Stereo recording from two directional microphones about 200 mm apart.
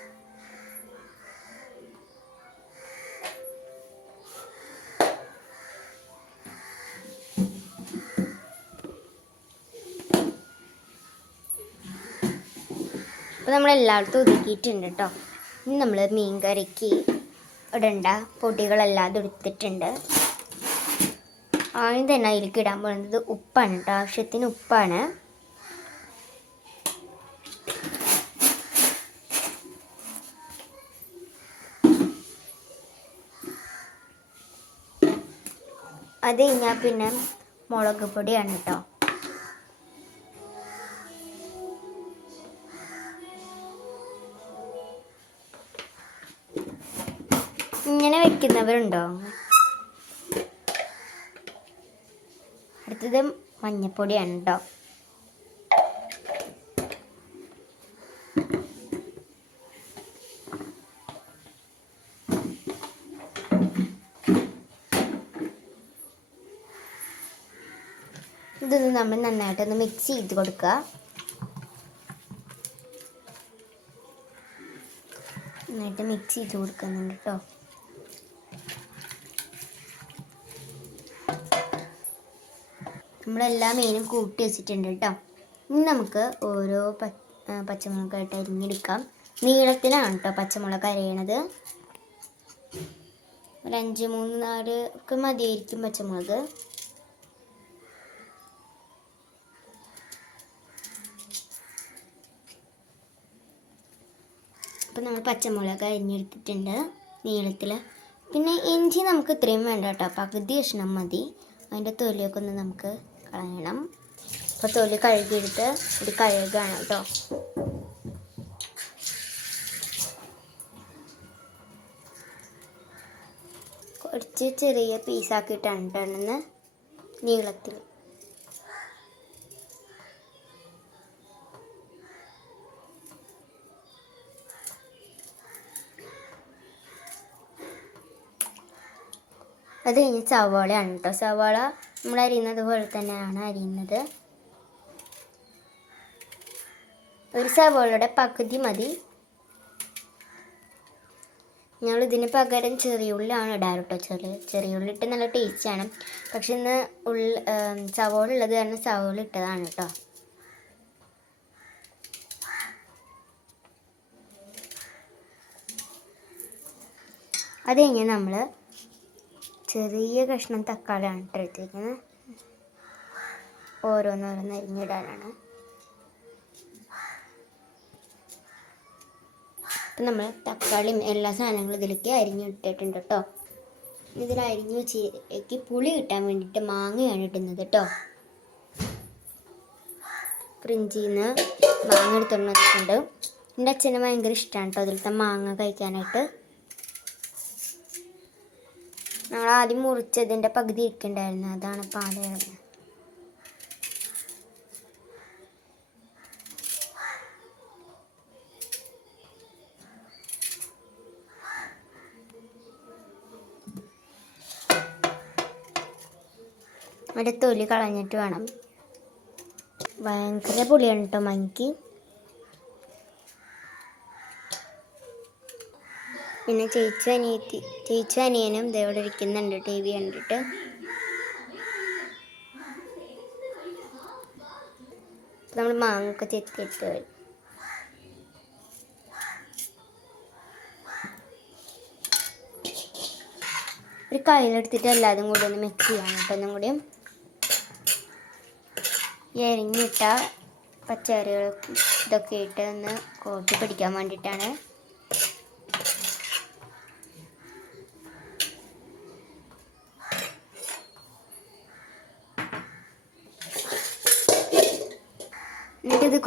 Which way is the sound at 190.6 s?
10° left (ahead or behind).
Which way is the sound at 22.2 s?
Centre (ahead or behind).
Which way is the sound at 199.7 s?
5° left (ahead or behind).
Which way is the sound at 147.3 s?
10° left (ahead or behind).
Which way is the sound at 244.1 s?
10° left (ahead or behind).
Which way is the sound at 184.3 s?
35° left (ahead or behind).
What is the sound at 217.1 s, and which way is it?
A woman's voice, centre (ahead or behind).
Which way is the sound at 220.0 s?
15° left (ahead or behind).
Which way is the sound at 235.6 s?
Centre (ahead or behind).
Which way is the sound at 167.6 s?
10° left (ahead or behind).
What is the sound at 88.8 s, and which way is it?
A woman's voice, 10° left (ahead or behind).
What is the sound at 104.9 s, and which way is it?
A woman's voice, 25° left (ahead or behind).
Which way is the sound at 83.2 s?
15° left (ahead or behind).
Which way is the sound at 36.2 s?
10° left (ahead or behind).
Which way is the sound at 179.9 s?
15° left (ahead or behind).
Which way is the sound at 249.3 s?
5° left (ahead or behind).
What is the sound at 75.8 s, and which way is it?
Speech, 15° left (ahead or behind).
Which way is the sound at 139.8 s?
15° left (ahead or behind).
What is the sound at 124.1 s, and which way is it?
A woman's voice, 15° left (ahead or behind).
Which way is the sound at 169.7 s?
10° left (ahead or behind).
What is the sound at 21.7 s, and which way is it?
Speech, 5° left (ahead or behind).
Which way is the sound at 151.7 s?
10° left (ahead or behind).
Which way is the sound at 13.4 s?
Centre (ahead or behind).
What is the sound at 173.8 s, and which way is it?
Speech, 5° left (ahead or behind).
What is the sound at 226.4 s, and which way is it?
A child's voice, centre (ahead or behind).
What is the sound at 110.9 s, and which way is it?
A woman's voice, 15° left (ahead or behind).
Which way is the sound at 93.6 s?
20° left (ahead or behind).